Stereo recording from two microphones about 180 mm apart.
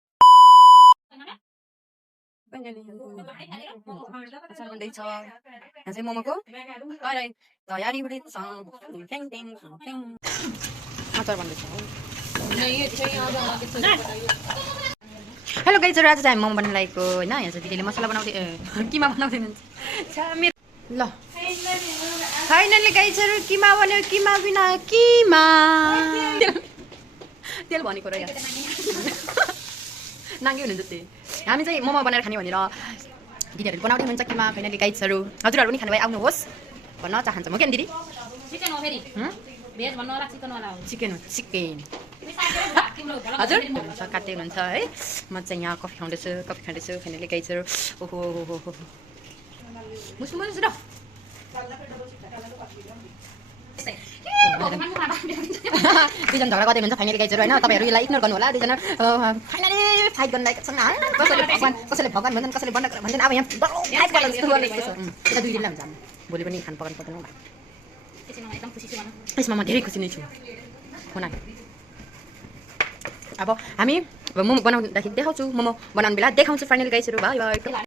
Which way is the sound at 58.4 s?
15° right (ahead or behind).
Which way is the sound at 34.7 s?
Centre (ahead or behind).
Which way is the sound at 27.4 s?
Centre (ahead or behind).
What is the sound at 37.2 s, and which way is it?
Speech, 20° right (ahead or behind).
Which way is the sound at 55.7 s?
20° right (ahead or behind).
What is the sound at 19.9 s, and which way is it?
Speech, 5° right (ahead or behind).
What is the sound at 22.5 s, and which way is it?
Speech, 5° right (ahead or behind).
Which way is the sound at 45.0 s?
10° left (ahead or behind).